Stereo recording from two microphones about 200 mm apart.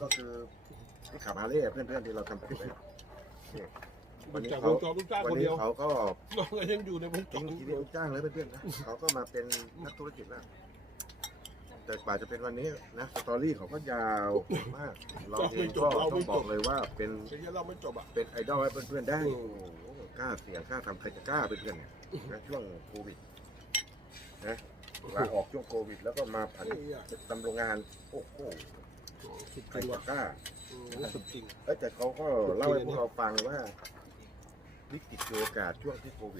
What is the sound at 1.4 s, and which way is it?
Speech, 20° right (ahead or behind).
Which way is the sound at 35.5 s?
20° right (ahead or behind).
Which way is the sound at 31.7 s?
15° right (ahead or behind).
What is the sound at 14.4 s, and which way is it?
Speech, 40° right (ahead or behind).